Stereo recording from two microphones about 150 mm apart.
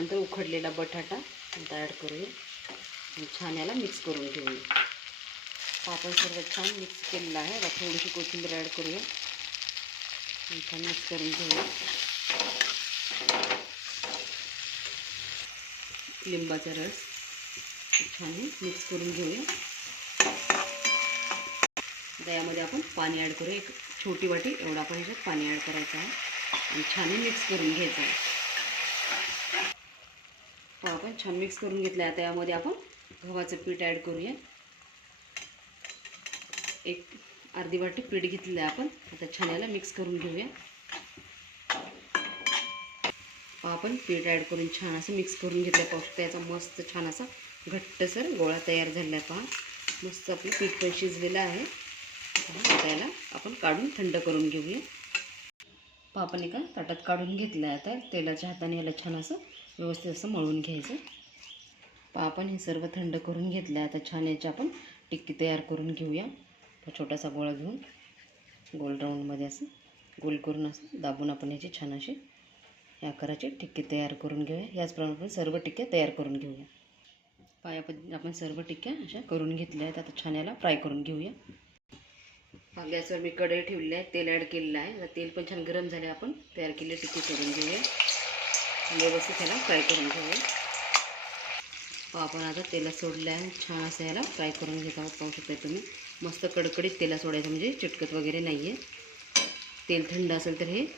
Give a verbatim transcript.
नंतर उकडलेला बटाटा आता ॲड करूया. छान याला मिक्स करून घेऊया. आपण सर्व छान मिक्स केलेलं आहे. आता थोडीशी कोथिंबीर ॲड करूया. छान मिक्स करून घेऊया. लिंबाचा रस छान मिक्स करून घेऊया. आता यामध्ये आपण पाणी ॲड करूया. एक छोटी वाटी एवढं आपण ह्याच्यात पाणी ॲड करायचं आहे आणि छान मिक्स करून घ्यायचं आहे. आपण छान मिक्स करून घेतलं आहे. आता यामध्ये आपण गव्हाचं पीठ ॲड करूया. एक अर्धी वाटी पीठ घेतलेलं आहे आपण. आता छान याला मिक्स करून घेऊया. आपण पीठ ॲड करून छान असं मिक्स करून घेतलं. पाहू शकता याचा मस्त छान असा घट्टसर गोळा तयार झाला आहे. पहा मस्त आपलं पीठ पण शिजलेलं आहे. आता याला आपण काढून थंड करून घेऊया. पहा आपण एका ताटात काढून घेतलं आहे. आता तेलाच्या हाताने याला छान असं व्यवस्थित असं मळून घ्यायचं. पहा आपण हे सर्व थंड करून घेतलं आहे. आता छान याची आपण टिक्की तयार करून घेऊया. छोटासा गोळा घेऊन गोल राऊंडमध्ये असं गोल करून असं दाबून आपण याची छान अशी या आकाराची टिक्की तयार करून घेऊया. याचप्रमाणे आपण सर्व टिक्क्या तयार करून घेऊया. पहा या पद्धतीने आपण सर्व टिक्क्या अशा करून घेतल्या आहेत. आता छान याला फ्राय करून घेऊया. हा गॅसवर मी कढई ठेवली आहे. तेल ॲड केलेलं आहे. आता तेल पण छान गरम झाले. आपण तयार केलेली टिक्की करून घेऊया. व्यवस्थित ह्याला फ्राय करून घेऊया. आपण आता तेलात सोडलं आहे. छान असं याला फ्राय करून घेत आहोत. पाहू शकता तुम्ही मस्त कडकडीत तेला सोडायचं म्हणजे चिटकत वगैरे नाही आहे. तेल थंड असेल तर हे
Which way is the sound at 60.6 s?
40° right (ahead or behind).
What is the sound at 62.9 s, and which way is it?
Speech, 35° right (ahead or behind).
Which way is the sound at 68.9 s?
40° right (ahead or behind).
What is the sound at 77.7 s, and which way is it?
Speech, 45° right (ahead or behind).